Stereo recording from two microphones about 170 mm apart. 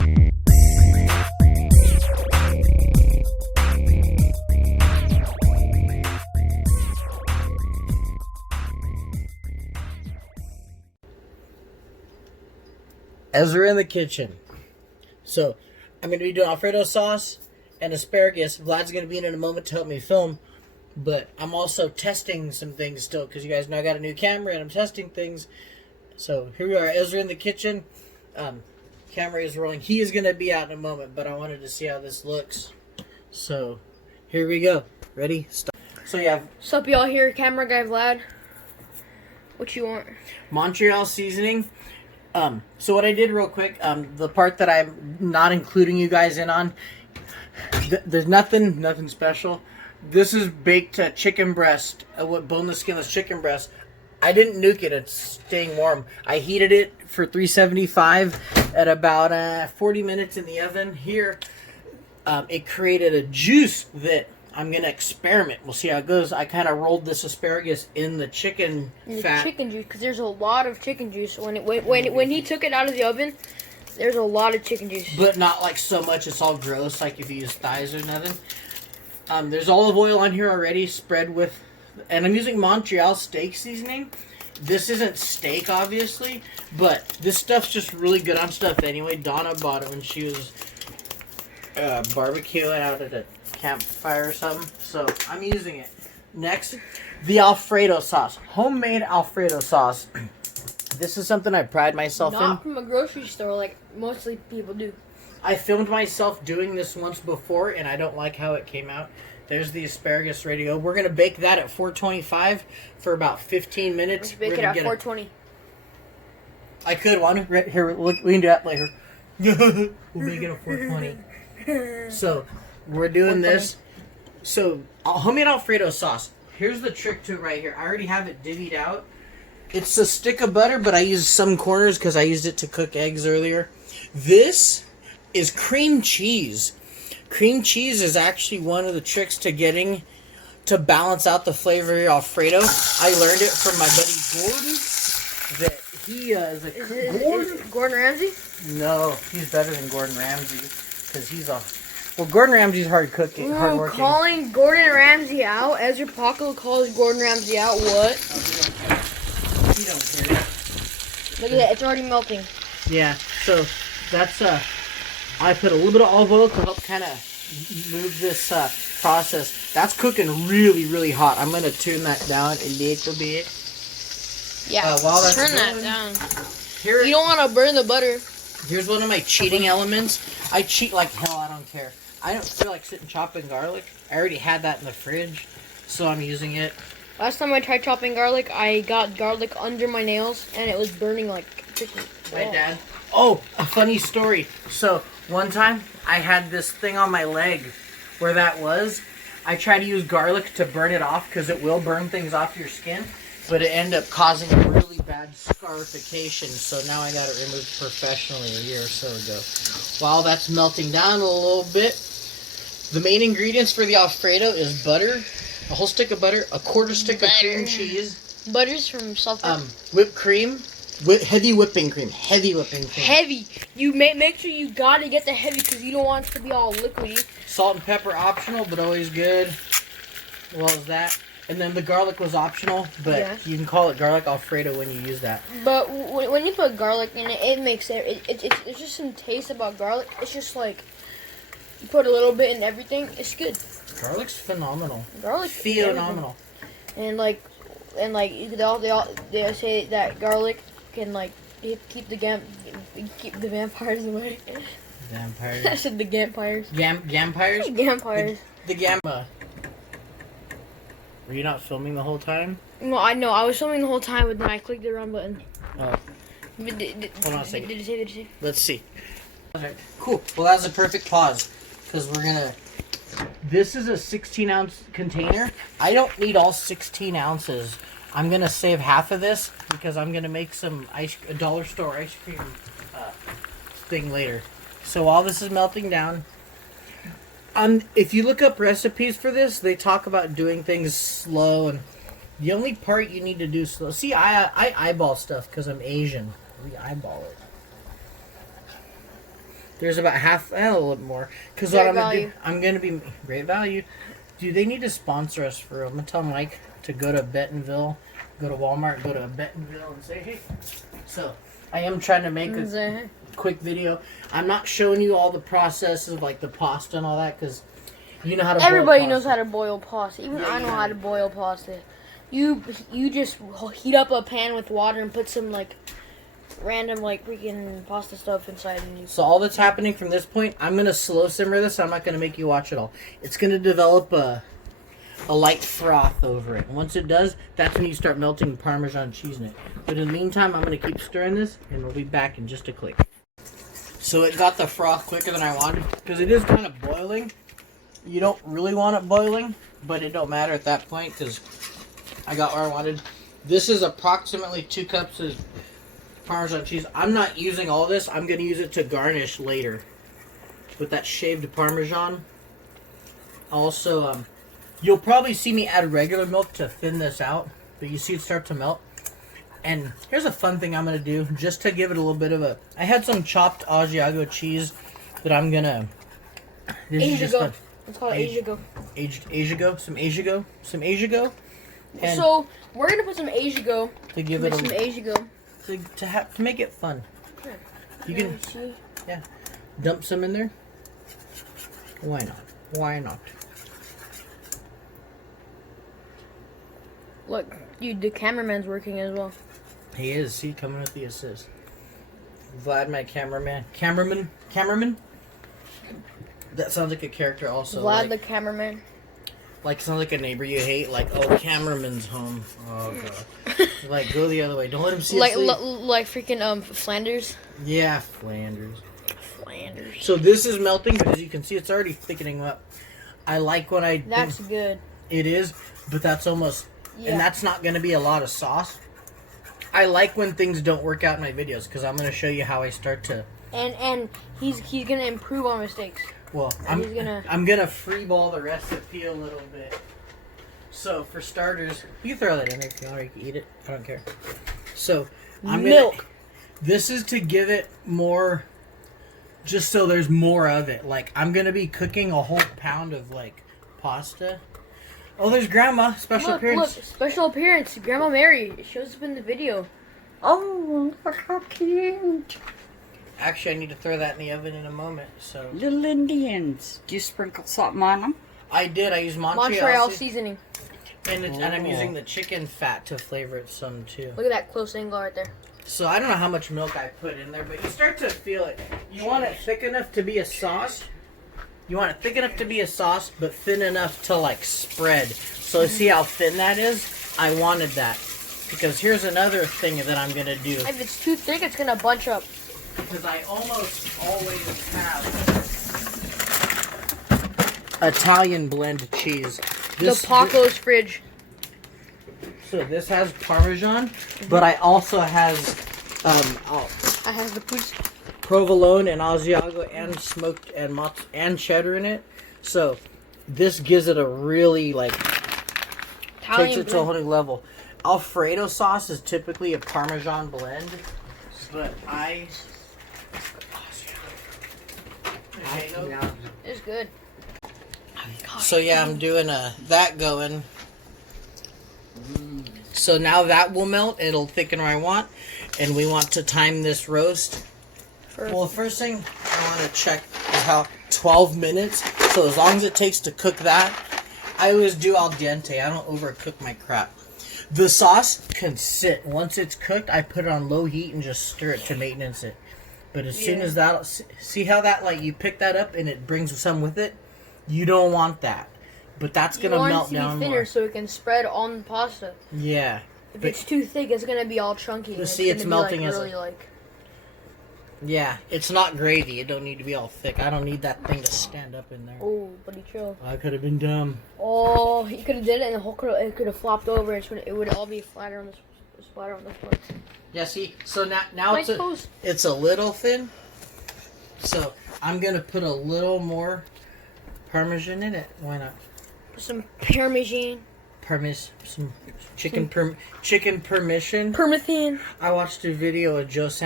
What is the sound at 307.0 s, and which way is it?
Speech, 65° right (ahead or behind).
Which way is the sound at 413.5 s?
10° right (ahead or behind).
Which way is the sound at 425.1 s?
75° right (ahead or behind).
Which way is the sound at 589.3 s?
45° right (ahead or behind).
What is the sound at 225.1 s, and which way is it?
Speech, 25° right (ahead or behind).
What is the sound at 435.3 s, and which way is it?
Speech, 10° right (ahead or behind).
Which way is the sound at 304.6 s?
70° right (ahead or behind).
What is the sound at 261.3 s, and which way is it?
Speech, 50° right (ahead or behind).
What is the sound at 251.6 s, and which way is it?
Speech, 25° right (ahead or behind).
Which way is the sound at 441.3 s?
65° right (ahead or behind).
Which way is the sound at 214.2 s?
25° right (ahead or behind).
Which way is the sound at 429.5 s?
70° right (ahead or behind).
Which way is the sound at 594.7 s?
75° right (ahead or behind).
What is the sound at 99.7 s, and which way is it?
Speech, centre (ahead or behind).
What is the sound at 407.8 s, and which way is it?
A woman's voice, 20° right (ahead or behind).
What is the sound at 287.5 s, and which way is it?
Speech, 75° right (ahead or behind).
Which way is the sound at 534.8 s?
40° right (ahead or behind).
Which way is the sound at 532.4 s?
60° right (ahead or behind).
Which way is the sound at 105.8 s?
90° right.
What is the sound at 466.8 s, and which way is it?
Speech, 65° left (ahead or behind).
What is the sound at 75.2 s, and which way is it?
Speech, 80° right.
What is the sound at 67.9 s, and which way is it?
Speech, 90° right.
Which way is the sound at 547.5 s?
55° right (ahead or behind).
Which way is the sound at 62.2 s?
65° right (ahead or behind).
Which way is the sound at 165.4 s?
90° right.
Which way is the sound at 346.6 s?
40° right (ahead or behind).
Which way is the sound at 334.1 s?
65° right (ahead or behind).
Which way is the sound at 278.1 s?
45° right (ahead or behind).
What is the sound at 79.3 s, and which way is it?
Speech, 90° right.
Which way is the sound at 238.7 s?
30° right (ahead or behind).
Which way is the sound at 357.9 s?
55° right (ahead or behind).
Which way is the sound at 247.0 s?
15° right (ahead or behind).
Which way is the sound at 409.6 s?
75° right (ahead or behind).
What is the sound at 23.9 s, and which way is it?
Speech, 50° right (ahead or behind).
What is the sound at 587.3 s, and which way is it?
Speech, 65° right (ahead or behind).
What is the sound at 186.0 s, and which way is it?
Speech, 65° right (ahead or behind).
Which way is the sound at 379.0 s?
85° right.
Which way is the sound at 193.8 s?
50° right (ahead or behind).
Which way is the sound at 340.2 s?
90° right.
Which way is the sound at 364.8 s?
45° right (ahead or behind).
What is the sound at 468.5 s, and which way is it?
A man's voice, 55° right (ahead or behind).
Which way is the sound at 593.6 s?
75° right (ahead or behind).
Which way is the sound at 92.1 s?
60° right (ahead or behind).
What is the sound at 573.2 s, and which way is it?
Speech, 90° right.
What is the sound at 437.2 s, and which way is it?
Speech, 60° right (ahead or behind).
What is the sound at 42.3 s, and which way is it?
Speech, 50° right (ahead or behind).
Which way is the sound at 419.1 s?
15° right (ahead or behind).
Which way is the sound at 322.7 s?
30° right (ahead or behind).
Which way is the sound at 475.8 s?
60° right (ahead or behind).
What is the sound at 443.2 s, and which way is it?
Speech, 85° right.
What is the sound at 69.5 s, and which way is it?
Speech, 15° right (ahead or behind).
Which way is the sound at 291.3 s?
55° right (ahead or behind).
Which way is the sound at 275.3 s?
30° right (ahead or behind).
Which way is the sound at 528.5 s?
45° right (ahead or behind).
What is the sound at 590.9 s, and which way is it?
Speech, 65° right (ahead or behind).